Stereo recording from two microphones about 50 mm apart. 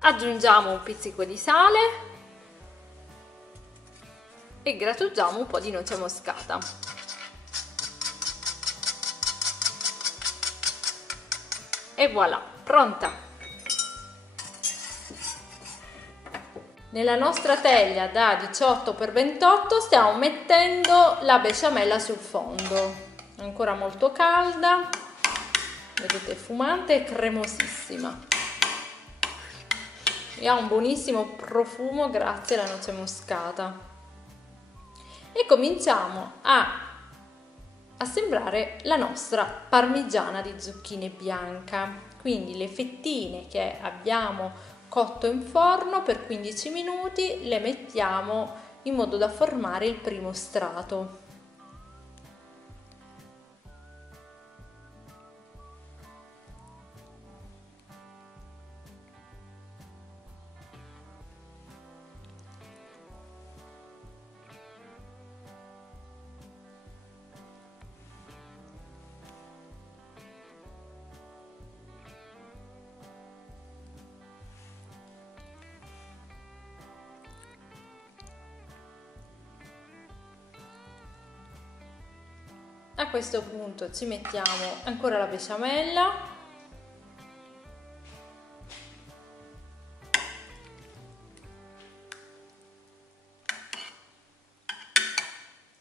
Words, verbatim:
Aggiungiamo un pizzico di sale e grattugiamo un po' di noce moscata. E voilà, pronta! Nella nostra teglia da diciotto per ventotto stiamo mettendo la besciamella sul fondo, è ancora molto calda, vedete, fumante e cremosissima e ha un buonissimo profumo grazie alla noce moscata. E cominciamo a assemblare la nostra parmigiana di zucchine bianca, quindi le fettine che abbiamo cotto in forno per quindici minuti le mettiamo in modo da formare il primo strato. A questo punto ci mettiamo ancora la besciamella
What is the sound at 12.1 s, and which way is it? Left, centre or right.
A woman's voice, centre.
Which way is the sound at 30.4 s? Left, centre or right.
Centre.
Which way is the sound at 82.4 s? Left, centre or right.
Centre.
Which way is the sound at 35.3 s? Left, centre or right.
Centre.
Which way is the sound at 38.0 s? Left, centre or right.
Centre.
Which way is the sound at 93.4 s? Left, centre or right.
Centre.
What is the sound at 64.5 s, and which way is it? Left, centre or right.
Music, centre.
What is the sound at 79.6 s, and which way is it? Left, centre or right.
Music, centre.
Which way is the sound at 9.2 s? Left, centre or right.
Centre.